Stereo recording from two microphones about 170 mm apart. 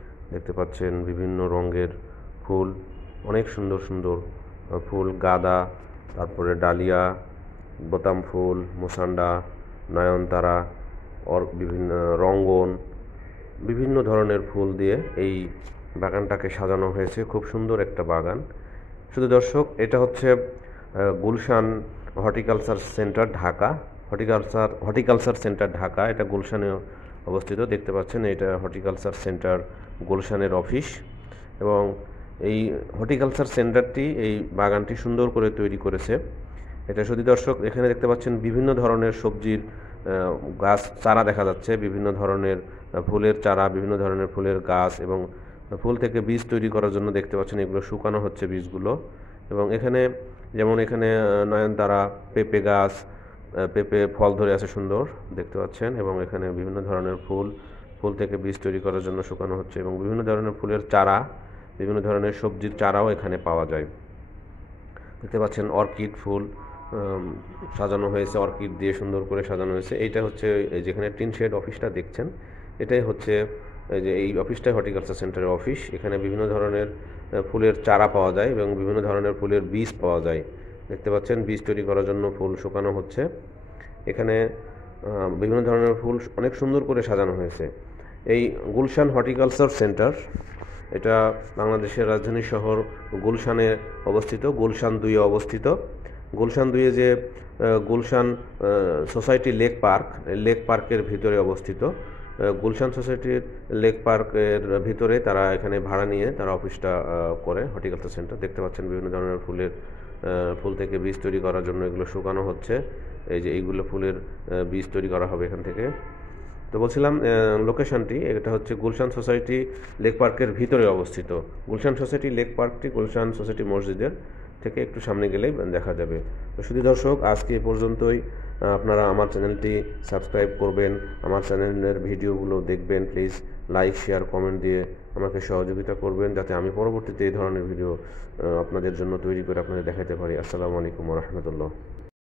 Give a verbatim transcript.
দেখতে পাচ্ছেন বিভিন্ন রঙের ফুল, অনেক সুন্দর সুন্দর ফুল, গাঁদা, তারপরে ডালিয়া, বোতাম ফুল, মোসান্ডা, নয়নতারা, और বিভিন্ন রঙ্গন, বিভিন্ন ধরনের ফুল দিয়ে এই বাগানটাকে সাজানো হয়েছে। খুব সুন্দর একটা বাগান। শুধু দর্শক, এটা হচ্ছে Gulshan horticulture centre Dhaka, horticulture horticulture centre Dhaka, এটা গুলশানে অবস্থিত। দেখতে পাচ্ছেন এটা হর্টিকালচার সেন্টার গুলশানের অফিস, এবং এই হর্টিকালচার সেন্টারটি এই বাগানটি সুন্দর করে তৈরি করেছে। এটা শুধু দর্শক, এখানে দেখতে পাচ্ছেন বিভিন্ন ধরনের সবজির গাছ চারা দেখা যাচ্ছে, বিভিন্ন ধরনের ফুলের চারা, বিভিন্ন ধরনের ফুলের গাছ, এবং ফুল থেকে বীজ তৈরি করার জন্য দেখতে পাচ্ছেন এগুলো শুকানো হচ্ছে বীজগুলো। এবং এখানে যেমন এখানে নয়নতারা, পেঁপে গাছ, পেঁপে ফল ধরে আছে সুন্দর দেখতে পাচ্ছেন, এবং এখানে বিভিন্ন ধরনের ফুল, ফুল থেকে বীজ তৈরি করার জন্য শুকানো হচ্ছে, এবং বিভিন্ন ধরনের ফুলের চারা, বিভিন্ন ধরনের সবজির চারাও এখানে পাওয়া যায়। দেখতে পাচ্ছেন অর্কিড ফুল সাজানো হয়েছে, অর্কিড দিয়ে সুন্দর করে সাজানো হয়েছে। এইটা হচ্ছে যেখানে টিন শেড অফিসটা দেখছেন, এটাই হচ্ছে যে এই অফিসটাই হর্টিকালচার সেন্টারের অফিস। এখানে বিভিন্ন ধরনের ফুলের চারা পাওয়া যায় এবং বিভিন্ন ধরনের ফুলের বীজ পাওয়া যায়। দেখতে পাচ্ছেন বীজ তৈরি করার জন্য ফুল শুকানো হচ্ছে। এখানে বিভিন্ন ধরনের ফুল অনেক সুন্দর করে সাজানো হয়েছে। এই গুলশান হর্টিকালচার সেন্টার, এটা বাংলাদেশের রাজধানী শহর গুলশানে অবস্থিত, গুলশান দুইয়ে অবস্থিত। গুলশান দুইয়ে যে Gulshan society lake park, lake পার্কের ভিতরে অবস্থিত। গুলশান সোসাইটির লেক পার্কের ভিতরে তারা এখানে ভাড়া নিয়ে তারা অফিসটা করে, হর্টিকালচার সেন্টার। দেখতে পাচ্ছেন বিভিন্ন ধরনের ফুলের ফুল থেকে বীজ তৈরি করার জন্য এগুলো শুকানো হচ্ছে। এই যে এইগুলো ফুলের বীজ তৈরি করা হবে এখান থেকে। তো বলছিলাম লোকেশনটি, এটা হচ্ছে গুলশান সোসাইটি লেক পার্কের ভিতরে অবস্থিত। গুলশান সোসাইটি লেক পার্কটি গুলশান সোসাইটি মসজিদের থেকে একটু সামনে গেলেই দেখা যাবে। তো শুধু দর্শক, আজকে এ পর্যন্তই। আপনারা আমার চ্যানেলটি সাবস্ক্রাইব করবেন, আমার চ্যানেলের ভিডিওগুলো দেখবেন, প্লিজ লাইক, শেয়ার, কমেন্ট দিয়ে আমাকে সহযোগিতা করবেন, যাতে আমি পরবর্তীতে এই ধরনের ভিডিও আপনাদের জন্য তৈরি করে আপনাদের দেখাতে পারি। আসসালামু আলাইকুম ওয়া রাহমাতুল্লাহ।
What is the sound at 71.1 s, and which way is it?
A man's voice, centre (ahead or behind).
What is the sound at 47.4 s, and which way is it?
Speech, centre (ahead or behind).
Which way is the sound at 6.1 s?
15° left (ahead or behind).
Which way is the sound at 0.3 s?
10° left (ahead or behind).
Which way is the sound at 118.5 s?
10° left (ahead or behind).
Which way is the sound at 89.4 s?
20° left (ahead or behind).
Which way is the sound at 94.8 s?
15° left (ahead or behind).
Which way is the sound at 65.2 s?
5° left (ahead or behind).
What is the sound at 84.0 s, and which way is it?
A man's voice, 10° left (ahead or behind).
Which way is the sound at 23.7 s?
10° left (ahead or behind).